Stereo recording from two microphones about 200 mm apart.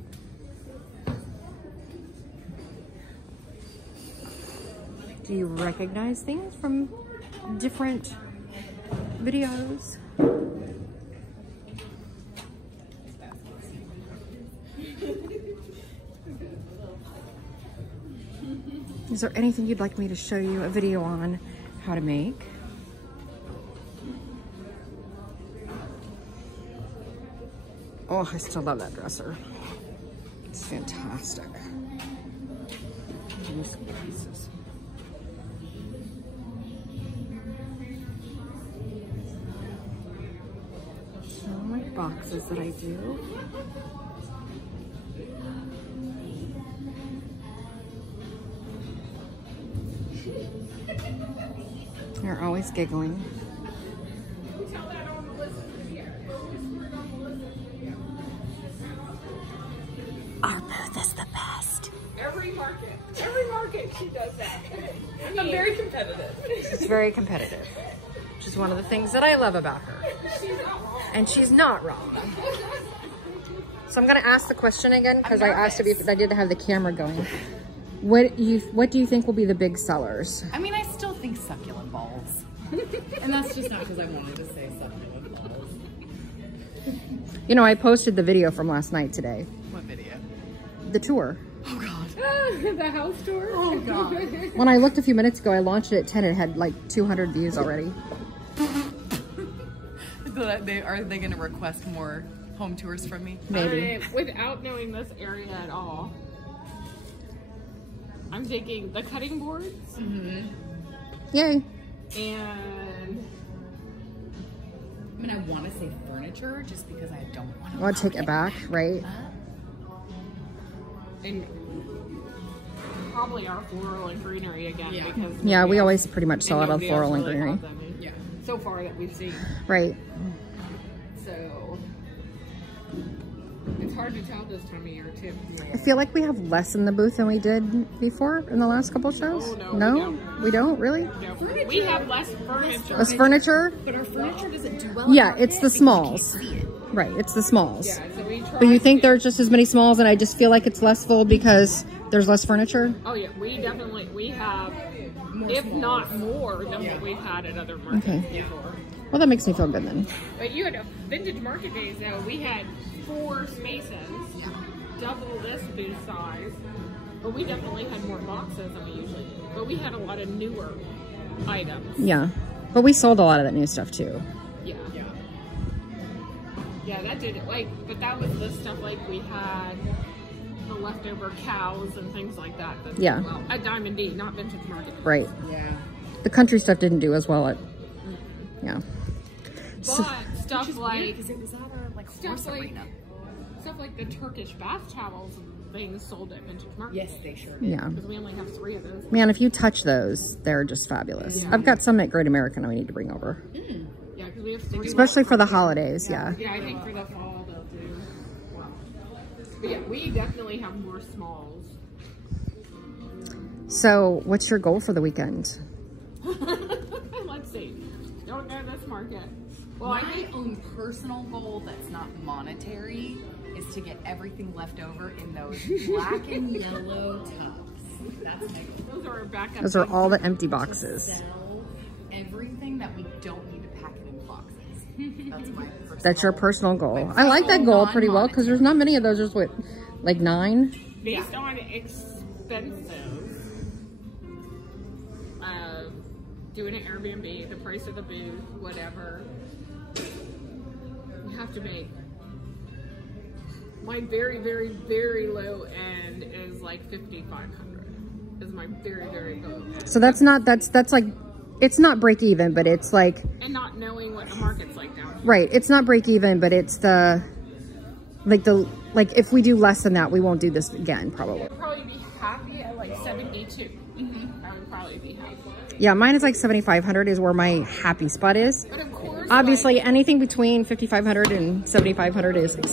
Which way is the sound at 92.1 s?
50° left (ahead or behind).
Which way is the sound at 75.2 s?
Centre (ahead or behind).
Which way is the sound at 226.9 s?
35° right (ahead or behind).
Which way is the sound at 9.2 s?
10° left (ahead or behind).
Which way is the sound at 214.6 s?
15° left (ahead or behind).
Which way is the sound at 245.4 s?
25° left (ahead or behind).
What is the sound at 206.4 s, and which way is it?
A woman's voice, 50° left (ahead or behind).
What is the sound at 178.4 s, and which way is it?
Speech, 30° left (ahead or behind).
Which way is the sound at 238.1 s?
25° left (ahead or behind).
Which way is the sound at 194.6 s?
35° left (ahead or behind).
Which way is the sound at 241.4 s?
35° left (ahead or behind).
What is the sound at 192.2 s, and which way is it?
A woman's voice, 55° left (ahead or behind).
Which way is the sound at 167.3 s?
25° left (ahead or behind).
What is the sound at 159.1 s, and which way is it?
A woman's voice, 40° left (ahead or behind).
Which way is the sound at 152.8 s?
25° left (ahead or behind).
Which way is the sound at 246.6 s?
25° left (ahead or behind).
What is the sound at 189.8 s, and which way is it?
A woman's voice, 30° left (ahead or behind).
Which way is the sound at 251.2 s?
25° left (ahead or behind).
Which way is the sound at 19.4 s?
10° left (ahead or behind).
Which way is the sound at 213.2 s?
20° left (ahead or behind).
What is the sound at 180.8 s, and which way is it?
Speech, 25° left (ahead or behind).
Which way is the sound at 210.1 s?
35° left (ahead or behind).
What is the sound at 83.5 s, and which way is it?
A woman's voice, 35° right (ahead or behind).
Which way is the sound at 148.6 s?
35° left (ahead or behind).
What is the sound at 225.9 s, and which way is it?
Speech, 10° right (ahead or behind).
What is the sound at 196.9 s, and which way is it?
A woman's voice, 35° right (ahead or behind).